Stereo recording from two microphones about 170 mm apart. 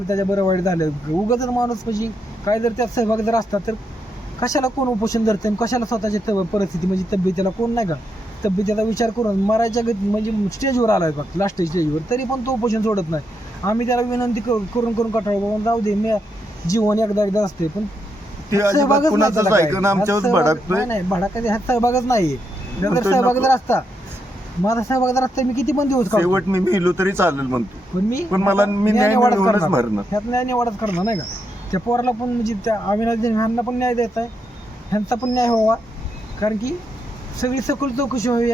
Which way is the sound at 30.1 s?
20° left (ahead or behind).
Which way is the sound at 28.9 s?
20° left (ahead or behind).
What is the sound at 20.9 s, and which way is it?
Speech, 15° left (ahead or behind).